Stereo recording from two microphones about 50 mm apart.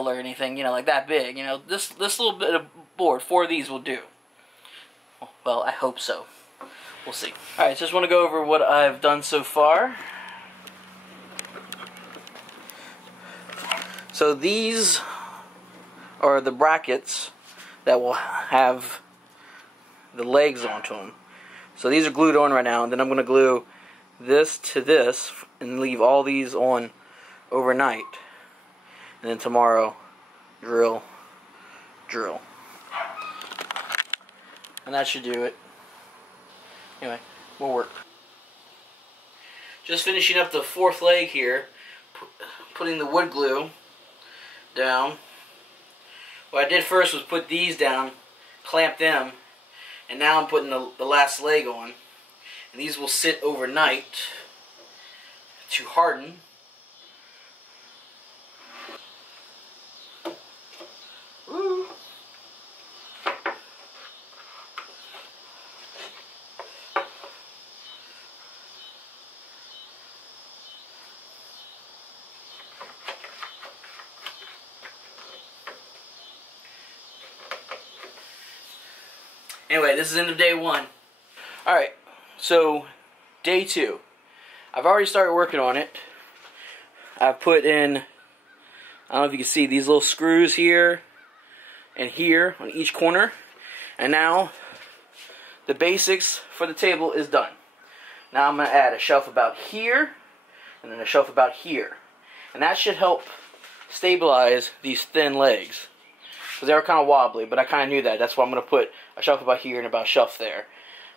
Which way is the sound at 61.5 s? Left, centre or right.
Right.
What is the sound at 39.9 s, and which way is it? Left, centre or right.
Speech, centre.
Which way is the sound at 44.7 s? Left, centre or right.
Centre.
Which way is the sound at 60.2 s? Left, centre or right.
Centre.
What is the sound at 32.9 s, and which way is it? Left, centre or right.
Dog, centre.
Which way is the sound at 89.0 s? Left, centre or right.
Right.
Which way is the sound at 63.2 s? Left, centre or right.
Right.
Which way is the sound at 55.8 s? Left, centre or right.
Centre.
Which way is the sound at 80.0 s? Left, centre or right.
Centre.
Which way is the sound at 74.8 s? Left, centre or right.
Right.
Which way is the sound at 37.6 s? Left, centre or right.
Centre.